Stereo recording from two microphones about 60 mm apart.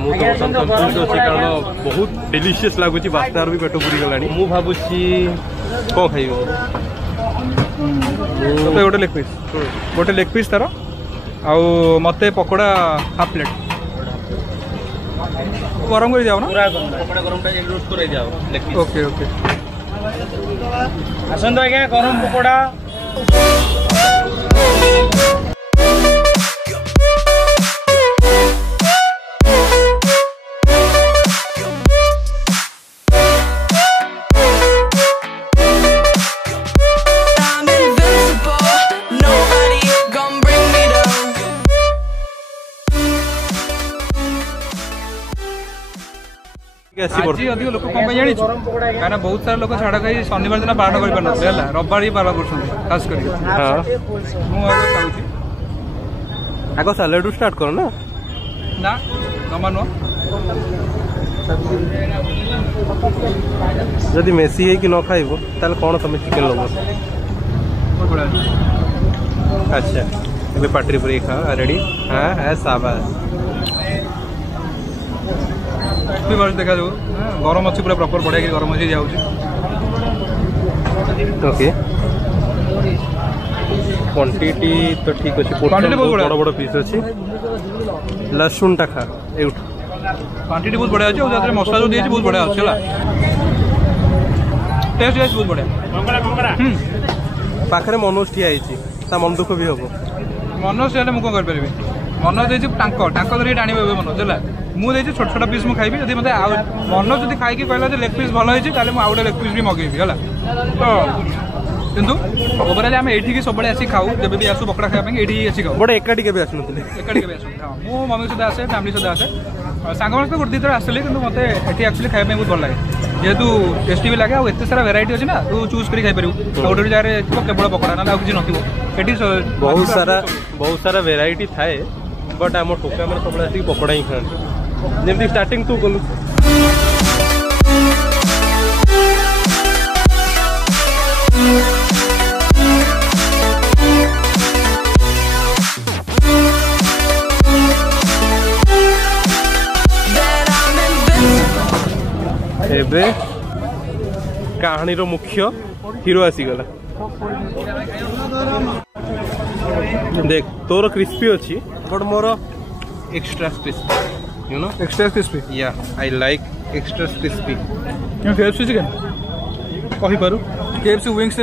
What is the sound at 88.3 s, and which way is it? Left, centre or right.
A man's voice, left.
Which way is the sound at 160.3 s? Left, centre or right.
Centre.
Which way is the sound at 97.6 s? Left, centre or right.
Left.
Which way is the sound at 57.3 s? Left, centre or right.
Left.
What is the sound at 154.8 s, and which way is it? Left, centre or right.
Speech, left.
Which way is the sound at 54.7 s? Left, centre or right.
Left.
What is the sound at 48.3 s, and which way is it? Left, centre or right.
Speech, right.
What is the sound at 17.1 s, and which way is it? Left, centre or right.
Speech, right.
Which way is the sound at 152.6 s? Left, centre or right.
Left.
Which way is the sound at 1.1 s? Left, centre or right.
Right.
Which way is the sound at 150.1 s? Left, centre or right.
Centre.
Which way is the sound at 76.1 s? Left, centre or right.
Centre.